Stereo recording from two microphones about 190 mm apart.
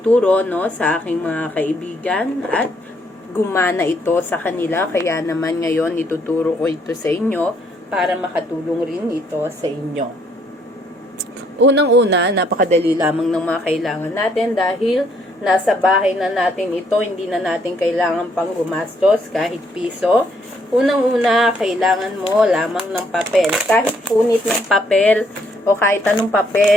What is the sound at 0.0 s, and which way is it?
A woman's voice, 5° left (ahead or behind).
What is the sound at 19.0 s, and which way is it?
Speech, centre (ahead or behind).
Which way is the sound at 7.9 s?
5° right (ahead or behind).